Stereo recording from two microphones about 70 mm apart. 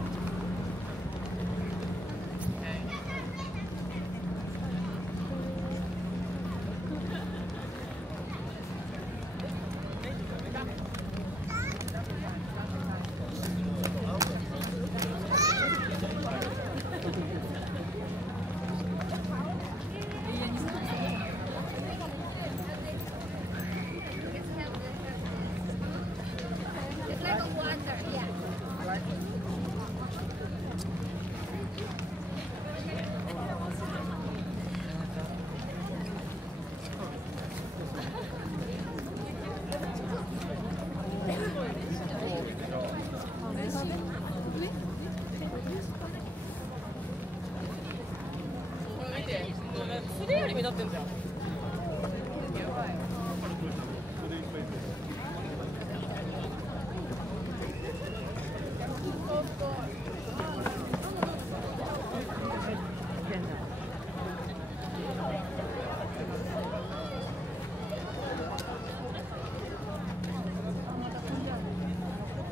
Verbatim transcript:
それより目立ってんじゃん。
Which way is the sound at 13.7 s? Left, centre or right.
Right.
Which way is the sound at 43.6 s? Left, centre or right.
Left.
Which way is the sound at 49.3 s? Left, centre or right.
Centre.